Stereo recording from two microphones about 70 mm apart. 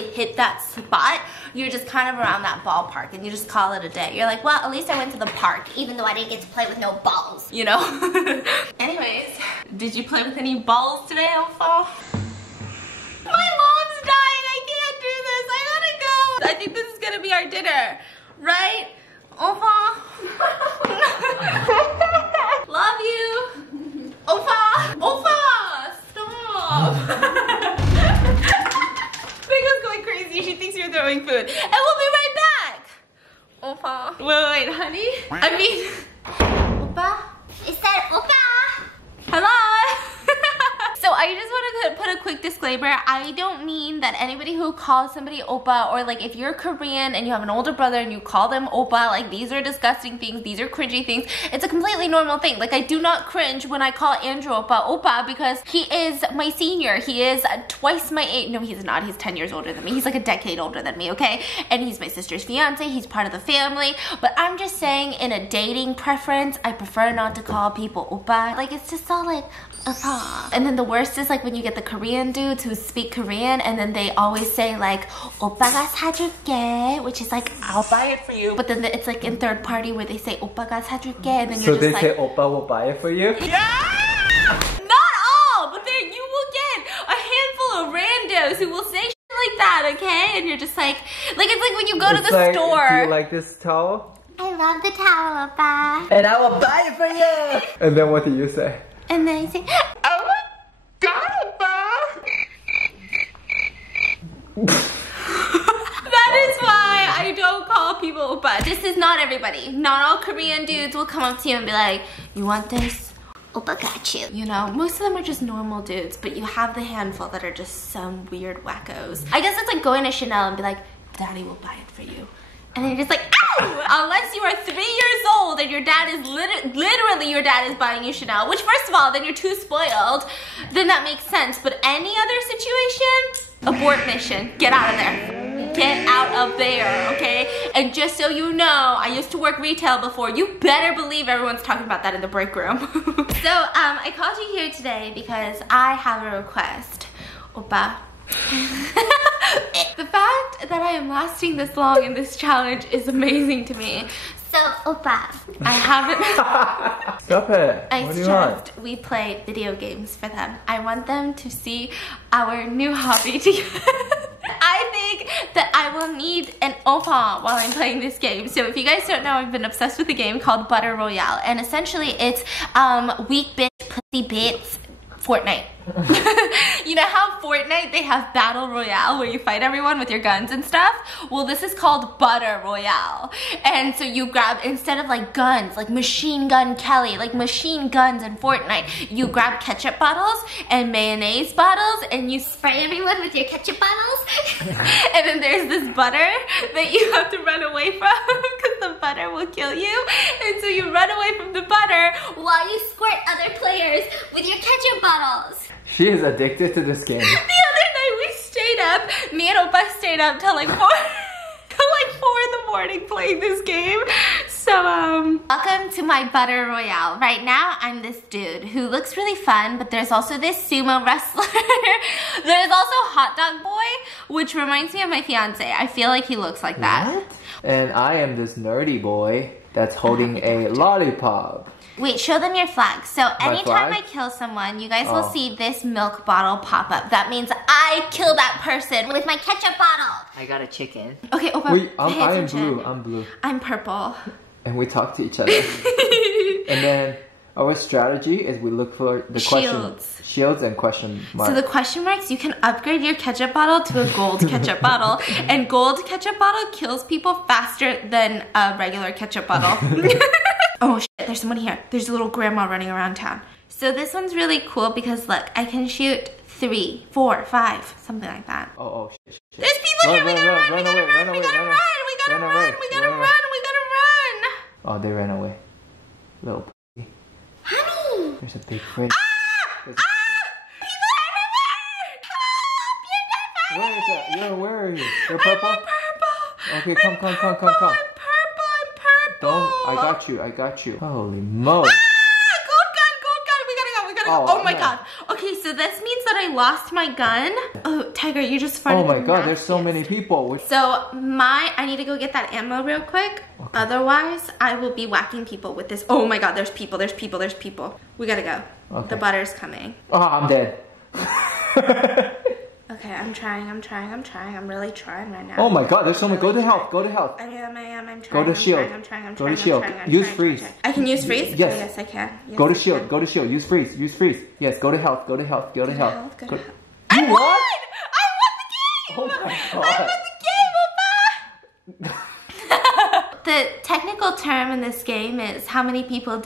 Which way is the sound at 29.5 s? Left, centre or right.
Right.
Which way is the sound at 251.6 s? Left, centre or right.
Centre.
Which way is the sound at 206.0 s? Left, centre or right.
Left.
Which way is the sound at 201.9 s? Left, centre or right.
Centre.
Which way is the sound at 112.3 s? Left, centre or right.
Centre.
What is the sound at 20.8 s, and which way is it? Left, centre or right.
Speech, centre.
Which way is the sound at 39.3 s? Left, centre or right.
Centre.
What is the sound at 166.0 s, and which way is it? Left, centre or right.
A woman's voice, centre.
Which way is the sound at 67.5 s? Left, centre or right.
Centre.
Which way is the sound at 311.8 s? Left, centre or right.
Left.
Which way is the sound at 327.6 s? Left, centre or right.
Centre.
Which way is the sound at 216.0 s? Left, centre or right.
Centre.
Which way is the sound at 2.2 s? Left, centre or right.
Centre.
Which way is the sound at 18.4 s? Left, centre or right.
Right.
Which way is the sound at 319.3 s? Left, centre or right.
Left.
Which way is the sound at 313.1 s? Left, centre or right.
Left.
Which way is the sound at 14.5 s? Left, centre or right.
Centre.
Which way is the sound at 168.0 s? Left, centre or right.
Centre.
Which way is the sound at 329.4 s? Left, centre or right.
Centre.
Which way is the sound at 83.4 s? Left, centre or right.
Centre.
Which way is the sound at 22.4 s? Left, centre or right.
Centre.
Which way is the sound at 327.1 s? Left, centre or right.
Centre.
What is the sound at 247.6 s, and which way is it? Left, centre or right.
Speech, left.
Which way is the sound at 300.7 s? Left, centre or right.
Centre.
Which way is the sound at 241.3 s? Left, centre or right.
Centre.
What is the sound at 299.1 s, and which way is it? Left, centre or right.
Speech, left.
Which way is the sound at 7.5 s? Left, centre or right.
Centre.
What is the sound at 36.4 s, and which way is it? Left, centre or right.
Slam, right.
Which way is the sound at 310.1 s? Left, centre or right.
Left.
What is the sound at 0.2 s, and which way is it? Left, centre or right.
A woman's voice, centre.